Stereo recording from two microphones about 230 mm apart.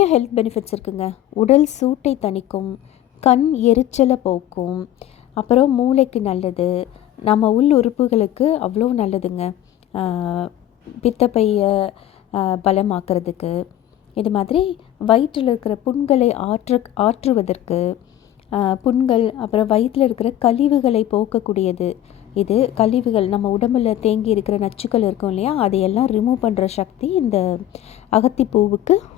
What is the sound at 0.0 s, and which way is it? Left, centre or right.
A woman's voice, left.